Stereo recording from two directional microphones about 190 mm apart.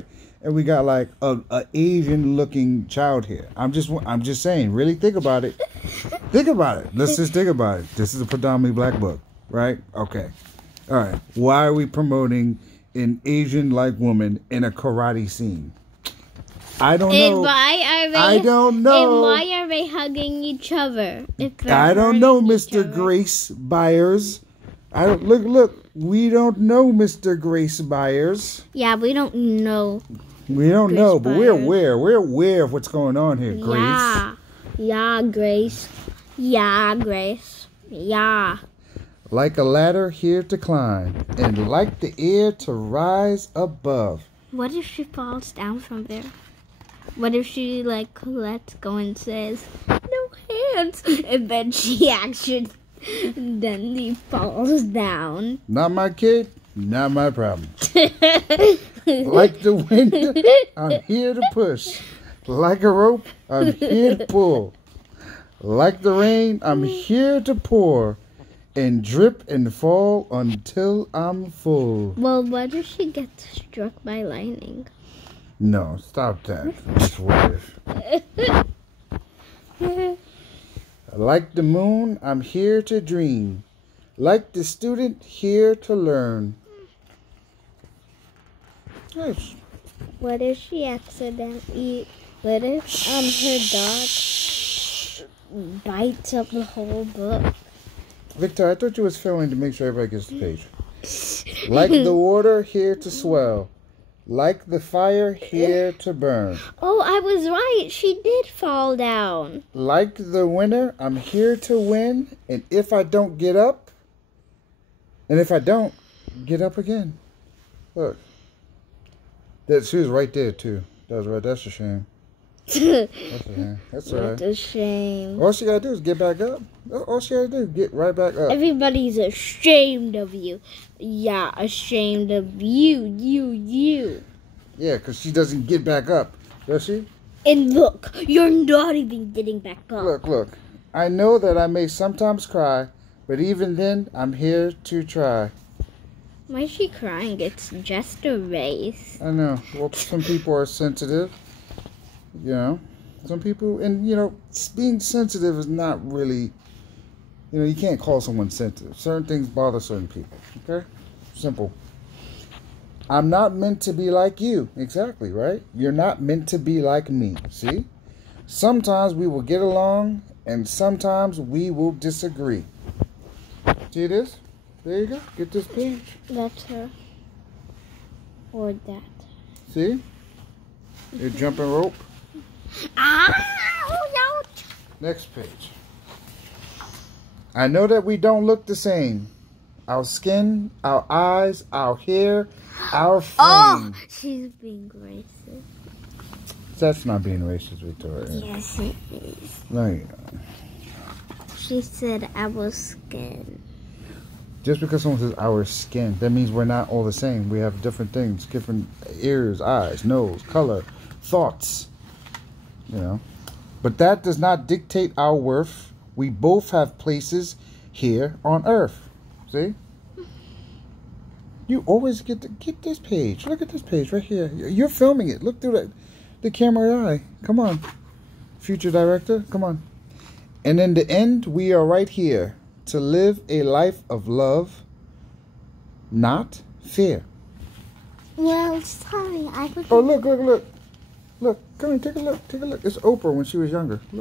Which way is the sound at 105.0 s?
10° right (ahead or behind).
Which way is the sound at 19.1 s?
Centre (ahead or behind).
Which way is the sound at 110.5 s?
5° right (ahead or behind).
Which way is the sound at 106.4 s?
5° left (ahead or behind).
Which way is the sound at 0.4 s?
5° right (ahead or behind).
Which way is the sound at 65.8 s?
Centre (ahead or behind).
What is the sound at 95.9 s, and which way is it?
A child's voice, 10° left (ahead or behind).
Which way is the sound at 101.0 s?
Centre (ahead or behind).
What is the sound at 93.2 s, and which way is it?
Speech, centre (ahead or behind).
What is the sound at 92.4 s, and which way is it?
A child's voice, 15° left (ahead or behind).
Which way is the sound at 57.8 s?
10° left (ahead or behind).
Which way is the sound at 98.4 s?
15° right (ahead or behind).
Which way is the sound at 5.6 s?
15° left (ahead or behind).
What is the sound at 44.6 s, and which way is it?
Speech, 5° left (ahead or behind).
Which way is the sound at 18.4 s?
15° right (ahead or behind).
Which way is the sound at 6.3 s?
5° right (ahead or behind).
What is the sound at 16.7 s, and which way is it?
Speech, 15° right (ahead or behind).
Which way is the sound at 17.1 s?
Centre (ahead or behind).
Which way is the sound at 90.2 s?
10° left (ahead or behind).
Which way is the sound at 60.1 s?
5° left (ahead or behind).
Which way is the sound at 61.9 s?
10° left (ahead or behind).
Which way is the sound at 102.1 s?
20° right (ahead or behind).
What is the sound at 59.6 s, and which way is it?
Speech, 15° right (ahead or behind).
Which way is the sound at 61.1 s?
15° right (ahead or behind).